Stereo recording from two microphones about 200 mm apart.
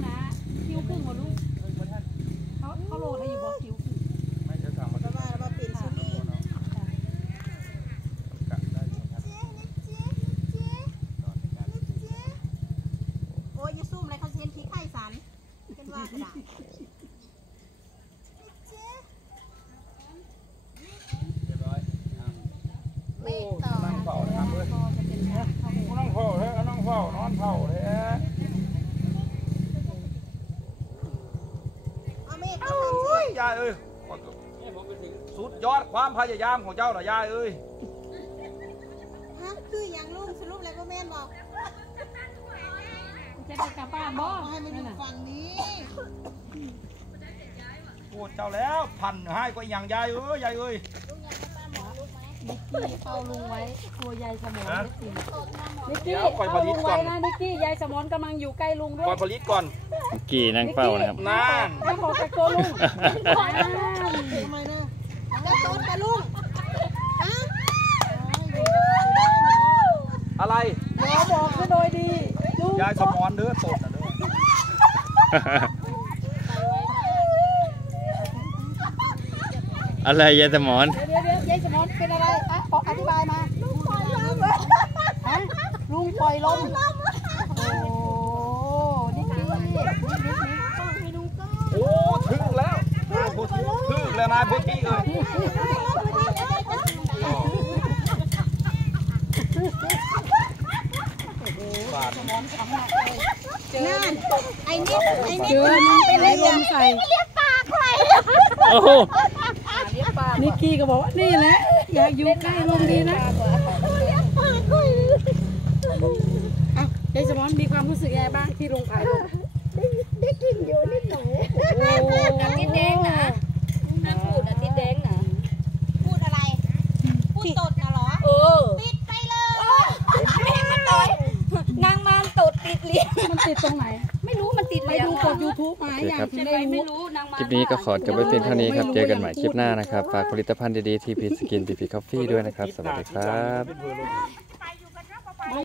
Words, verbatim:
นะคิ้วครึ่งหมดลูกเขาเขาโหลดให้อยู่บอกคิ้วครึ่งไม่จะถามมันว่าว่าเป็นชิ้นนี้โอ้ยจะซุ่มอะไรเขาเซ็นขี้ไข่สันกันว่ากระดาษเรียบร้อยไม่ต่อนั่งเฝ้านะครับเพื่อนนั่งเฝ้าเฮ้ยนั่งเฝ้านอนเฝ้าเฮ้ยยายเอ้ยสุดยอดความพยายามของเจ้าหน่อยยายเอ้ยฮะคืออย่างลุงสรุปอะไรก็แม่บอกจะได้กลับบ้านบ่ให้มันอยู่ฝั่งนี้โอ้เจ้าแล้วพันให้ก็อย่างยายเอ้ยยายเอ้ยลุงอยากให้ป้าหมอลุกไหมนิกกี้เฝ้าลุงไว้ตัวยายสมอนนิกกี้เอาลุงไว้นะนิกกี้ยายสมอนกำลังอยู่ใกล้ลุงด้วยก่อนผลิตก่อนนิกกี้นั่งเฝ้านะครับนั่นนั่งขอตะโกนลุงทำไมนะตะโกนไปลุงอะไรหมอบอกก็โดยดียายสมอนเด้อสดนะเด้ออะไรยายสมอนเดี๋ยวเดี๋ยวยายสมอนเป็นอะไรอ่ะบอกอธิบายมาลุงปล่อยลมฮะลุงปล่อยลมโอ้นิกกี้นิกนิกนิกให้ลุงก็โอ้ถึงแล้วถึงแล้วนายพุทธิเอ้ยนั่นไอ้นี่ไอ้นี่เป็นอะไรลมใส่เรียกปากใครโอ้โหนิกกี้ก็บอกว่านี่แหละอยากอยู่ใกล้ลมดีนะเรียกปากใครอ่ะยายสมอนมีความรู้สึกยังไงบ้างที่ลงขายลมได้กินเยอะนิดหน่อยพูดกับติดแดงนะนั่งพูดกับติดแดงนะพูดอะไรพูดตดนะหรอเออติดไปเลยแม่มันตดนางมันตดติดเลี้ยงมันติดตรงไหนไม่รู้มันติดไปดูกดยูทูบมาอย่างที่ได้ไม่รู้นางมันคลิปนี้ก็ขอจบไว้เพียงเท่านี้ครับเจอกันใหม่คลิปหน้านะครับฝากผลิตภัณฑ์ดีๆทีพีสกินทีพีคอฟฟี่ด้วยนะครับสวัสดีครับ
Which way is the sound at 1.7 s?
55° left (ahead or behind).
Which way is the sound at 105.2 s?
5° right (ahead or behind).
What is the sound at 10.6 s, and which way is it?
Vehicle, 15° right (ahead or behind).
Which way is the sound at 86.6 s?
15° right (ahead or behind).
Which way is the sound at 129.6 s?
35° left (ahead or behind).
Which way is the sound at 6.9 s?
55° left (ahead or behind).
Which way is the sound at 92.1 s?
Centre (ahead or behind).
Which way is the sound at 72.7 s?
Centre (ahead or behind).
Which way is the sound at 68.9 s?
50° right (ahead or behind).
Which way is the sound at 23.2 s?
15° right (ahead or behind).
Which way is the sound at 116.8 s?
50° left (ahead or behind).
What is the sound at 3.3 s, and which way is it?
Vehicle, 15° right (ahead or behind).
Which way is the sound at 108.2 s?
25° right (ahead or behind).